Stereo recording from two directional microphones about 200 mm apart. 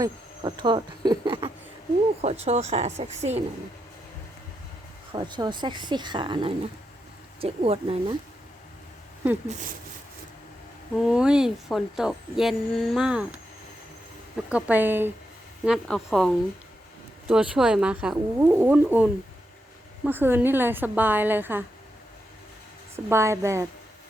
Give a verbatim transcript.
ขอโทษขอโชว์ขาเซ็กซี่หน่อยนะขอโชว์เซ็กซี่ขาหน่อยนะจะอวดหน่อยนะโอ้ยฝนตกเย็นมากแล้วก็ไปงัดเอาของตัวช่วยมาค่ะอู้อุ่นอุ่นเมื่อคืนนี่เลยสบายเลยค่ะสบายแบบ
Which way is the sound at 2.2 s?
30° right (ahead or behind).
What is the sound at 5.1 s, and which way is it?
Speech, 20° right (ahead or behind).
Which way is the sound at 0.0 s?
25° right (ahead or behind).